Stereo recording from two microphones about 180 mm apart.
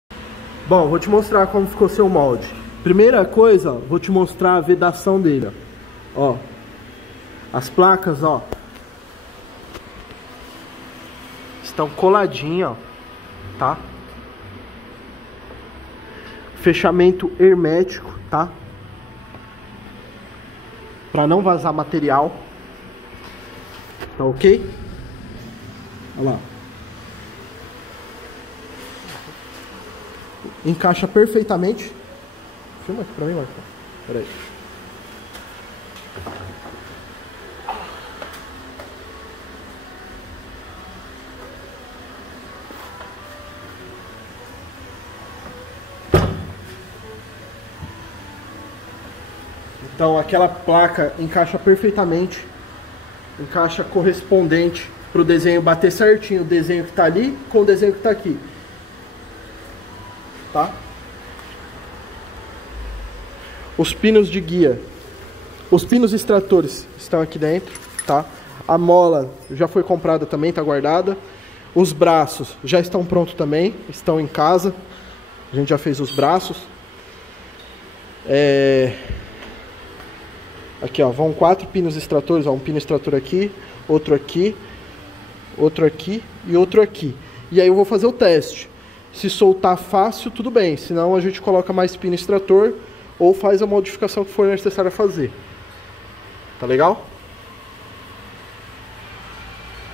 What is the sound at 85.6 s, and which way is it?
A woman's voice, centre (ahead or behind).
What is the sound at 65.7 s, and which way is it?
Speech, 30° right (ahead or behind).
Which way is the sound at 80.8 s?
Centre (ahead or behind).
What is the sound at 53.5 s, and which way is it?
Speech, 35° left (ahead or behind).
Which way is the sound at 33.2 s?
40° left (ahead or behind).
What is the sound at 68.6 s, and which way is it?
Speech, 20° right (ahead or behind).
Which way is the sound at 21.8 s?
20° right (ahead or behind).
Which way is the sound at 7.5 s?
25° left (ahead or behind).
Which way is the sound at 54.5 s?
70° left (ahead or behind).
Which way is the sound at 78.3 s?
10° left (ahead or behind).